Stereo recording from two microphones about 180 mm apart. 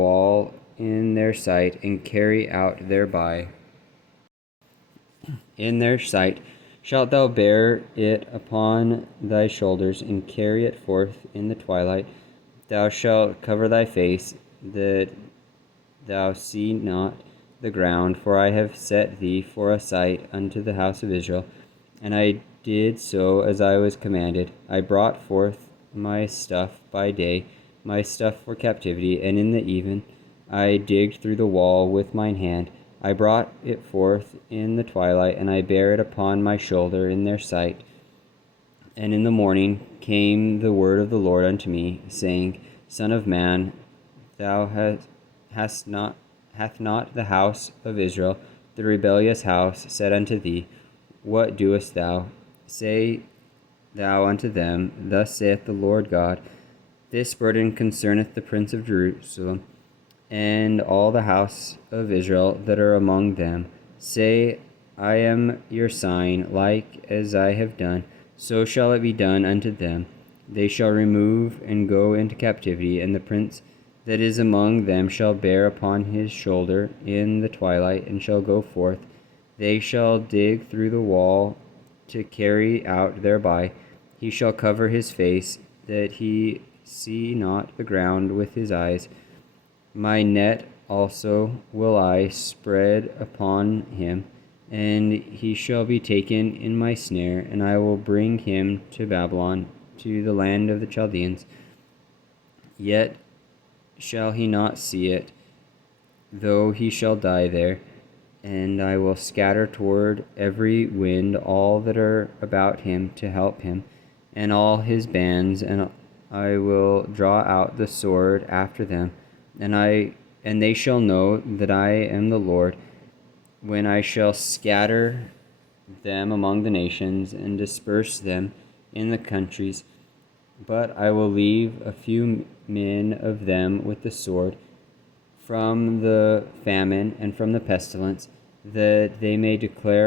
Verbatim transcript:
all in their sight and carry out thereby. In their sight shalt thou bear it upon thy shoulders, and carry it forth in the twilight. Thou shalt cover thy face, that thou see not the ground, for I have set thee for a sight unto the house of Israel. And I did so as I was commanded. I brought forth my stuff by day, my stuff for captivity, and in the even I digged through the wall with mine hand. I brought it forth in the twilight, and I bare it upon my shoulder in their sight. And in the morning came the word of the Lord unto me, saying, Son of man, thou hast, hast not, hath not the house of Israel, the rebellious house, said unto thee, What doest thou? Say thou unto them, Thus saith the Lord God, This burden concerneth the prince of Jerusalem, and all the house of Israel that are among them. Say, I am your sign, like as I have done, so shall it be done unto them. They shall remove and go into captivity, and the prince that is among them shall bear upon his shoulder in the twilight, and shall go forth. They shall dig through the wall to carry out thereby. He shall cover his face, that he see not the ground with his eyes. My net also will I spread upon him, and he shall be taken in my snare, and I will bring him to Babylon, to the land of the Chaldeans. Yet shall he not see it, though he shall die there. And I will scatter toward every wind all that are about him to help him, and all his bands, and I will draw out the sword after them. And I and they shall know that I am the Lord, when I shall scatter them among the nations, and disperse them in the countries. But I will leave a few men of them with the sword, from the famine and from the pestilence, that they may declare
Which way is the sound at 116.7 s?
50° left (ahead or behind).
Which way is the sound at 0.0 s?
50° left (ahead or behind).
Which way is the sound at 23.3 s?
35° left (ahead or behind).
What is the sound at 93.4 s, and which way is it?
Speech, 45° left (ahead or behind).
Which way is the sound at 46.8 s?
40° left (ahead or behind).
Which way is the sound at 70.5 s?
45° left (ahead or behind).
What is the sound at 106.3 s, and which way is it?
Speech, 45° left (ahead or behind).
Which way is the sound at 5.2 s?
40° left (ahead or behind).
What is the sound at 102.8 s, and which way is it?
Speech, 50° left (ahead or behind).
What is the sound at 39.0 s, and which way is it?
Speech, 40° left (ahead or behind).